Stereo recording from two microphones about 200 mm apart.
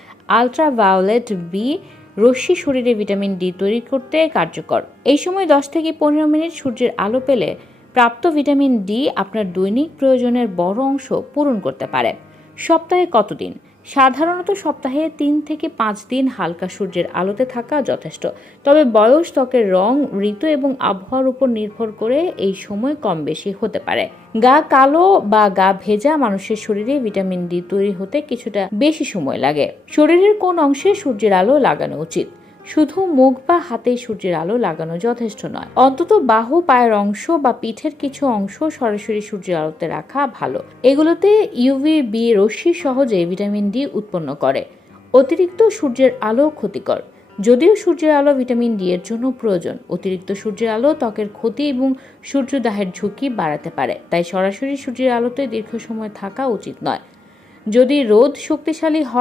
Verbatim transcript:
Ultraviolet B রশ্মি শরীরে vitamin D তৈরি করতে কার্যকর। এই সময় দশ থেকে পনেরো মিনিট সূর্যের আলো পেলে প্রাপ্ত ভিটামিন ডি আপনার দৈনিক প্রয়োজনের বড় অংশ পূরণ করতে পারে। সপ্তাহে কতদিন? সাধারণত সপ্তাহে তিন থেকে পাঁচ দিন হালকা সূর্যের আলোতে থাকা যথেষ্ট। তবে বয়স, ত্বকের রং, ঋতু এবং আবহাওয়ার উপর নির্ভর করে এই সময় কম বেশি হতে পারে। গা কালো বা গা ভেজা মানুষের শরীরে ভিটামিন ডি তৈরি হতে কিছুটা বেশি সময় লাগে। শরীরের কোন অংশে সূর্যের আলো লাগানো উচিত? শুধু মুখ বা হাতে সূর্যের আলো লাগানো যথেষ্ট নয়। অন্তত বাহু, পায়ের অংশ বা পিঠের কিছু অংশ সরাসরি সূর্যের আলোতে রাখা ভালো। এগুলোতে ইউভি বি রশ্মি সহজে ভিটামিন ডি উৎপন্ন করে। অতিরিক্ত সূর্যের আলো ক্ষতিকর। যদিও সূর্যের আলো ভিটামিন ডি এর জন্য প্রয়োজন, অতিরিক্ত সূর্যের আলো ত্বকের ক্ষতি এবং সূর্যদাহের ঝুঁকি বাড়াতে পারে। তাই সরাসরি সূর্যের আলোতে দীর্ঘ সময় থাকা উচিত নয়। যদি রোদ শক্তিশালী হয়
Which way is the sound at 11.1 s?
25° right (ahead or behind).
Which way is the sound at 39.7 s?
Centre (ahead or behind).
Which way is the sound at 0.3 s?
Centre (ahead or behind).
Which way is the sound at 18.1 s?
45° right (ahead or behind).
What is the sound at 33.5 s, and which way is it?
Speech, centre (ahead or behind).